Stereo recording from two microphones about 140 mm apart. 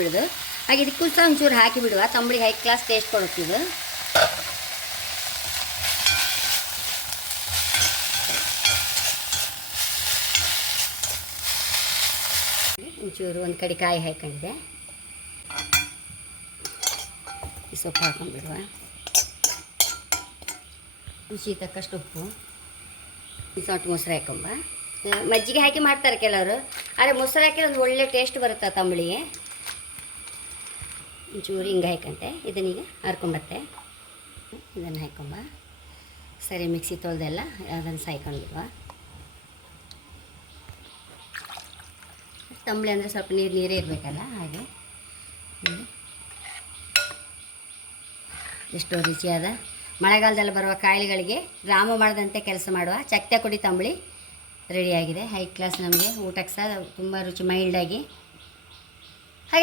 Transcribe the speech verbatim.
ಬಿಡುದು ಹಾಗೆ ಇದಕ್ಕೆ ಕುಲ್ಸ ಒಂಚೂರು ಹಾಕಿ ಬಿಡುವ ತಂಬಳಿಗೆ ಹೈ ಕ್ಲಾಸ್ ಟೇಸ್ಟ್ ಕೊಡುತ್ತಿದ್ದು. ಒಂಚೂರು ಒಂದು ಕಡೆ ಕಾಯಿ ಹಾಕೊಂಡಿದೆ, ಈ ಸೊಪ್ಪು ಹಾಕೊಂಡ್ಬಿಡುವ. ರುಚಿ ತಕ್ಕಷ್ಟು ಉಪ್ಪು, ಸ್ವಲ್ಪ ಮೊಸರು ಹಾಕೊಂಬ. ಮಜ್ಜಿಗೆ ಹಾಕಿ ಮಾಡ್ತಾರೆ ಕೆಲವರು, ಆದರೆ ಮೊಸರು ಹಾಕಿ ಒಂದು ಒಳ್ಳೆ ಟೇಸ್ಟ್ ಬರುತ್ತೆ ತಂಬಳಿಗೆ. ಒಂಚೂರು ಹಿಂಗೆ ಹಾಕಂತೆ ಇದನ್ನೀಗ ಹರ್ಕೊಂಬತ್ತೆ, ಇದನ್ನು ಹಾಕೊಂಬ. ಸರಿ ಮಿಕ್ಸಿ ತೊಳೆದೆಲ್ಲ ಅದನ್ನು ಸಾಯ್ಕೊಂಡ್ಬಿಡುವ. ತಂಬಳಿ ಅಂದರೆ ಸ್ವಲ್ಪ ನೀರು ನೀರೇ ಇರಬೇಕಲ್ಲ, ಹಾಗೆ ಎಷ್ಟೋ ರುಚಿಯಾದ ಮಳೆಗಾಲದಲ್ಲಿ ಬರುವ ಕಾಯಿಲೆಗಳಿಗೆ ರಾಮ ಮಾಡದಂತೆ ಕೆಲಸ ಮಾಡುವ ಚಕ್ತೆ ಕೊಡಿ ತಂಬಳಿ ರೆಡಿಯಾಗಿದೆ. ಹೈ ಕ್ಲಾಸ್ ನಮಗೆ ಊಟಕ್ಕೆ ಸಹ ತುಂಬ ರುಚಿ ಮೈಲ್ಡಾಗಿ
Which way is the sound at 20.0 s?
45° left (ahead or behind).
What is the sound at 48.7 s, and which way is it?
A woman's voice, 90° left.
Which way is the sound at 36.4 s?
90° left.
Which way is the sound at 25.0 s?
70° left (ahead or behind).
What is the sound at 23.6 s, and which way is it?
Speech, 90° left.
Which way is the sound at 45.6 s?
40° left (ahead or behind).